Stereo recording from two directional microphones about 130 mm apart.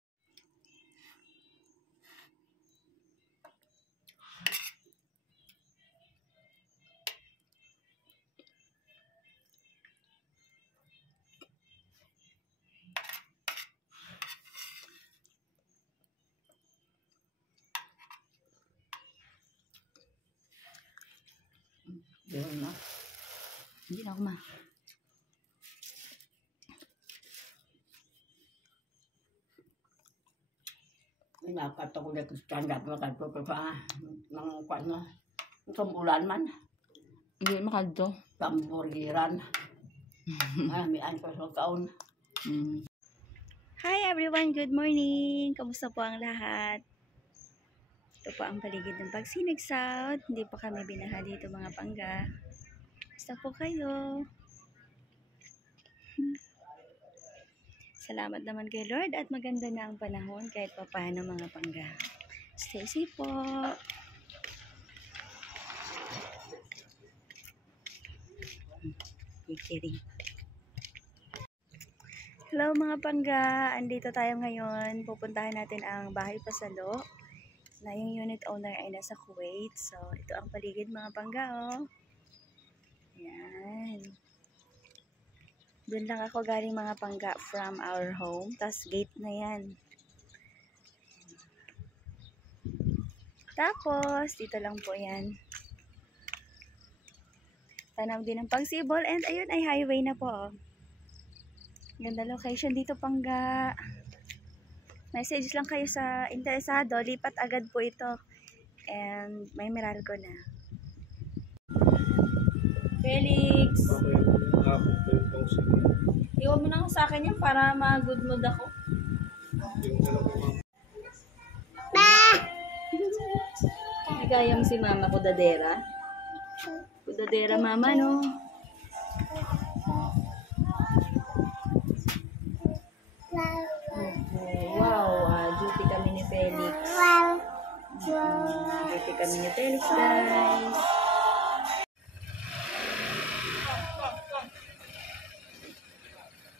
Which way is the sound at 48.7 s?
5° right (ahead or behind).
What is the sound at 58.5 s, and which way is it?
Speech, 25° left (ahead or behind).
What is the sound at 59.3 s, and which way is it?
Speech, 15° left (ahead or behind).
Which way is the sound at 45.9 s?
35° left (ahead or behind).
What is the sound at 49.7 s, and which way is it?
Speech, 25° left (ahead or behind).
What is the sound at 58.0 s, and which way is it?
Speech, 15° left (ahead or behind).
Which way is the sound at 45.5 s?
15° left (ahead or behind).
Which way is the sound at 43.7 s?
35° left (ahead or behind).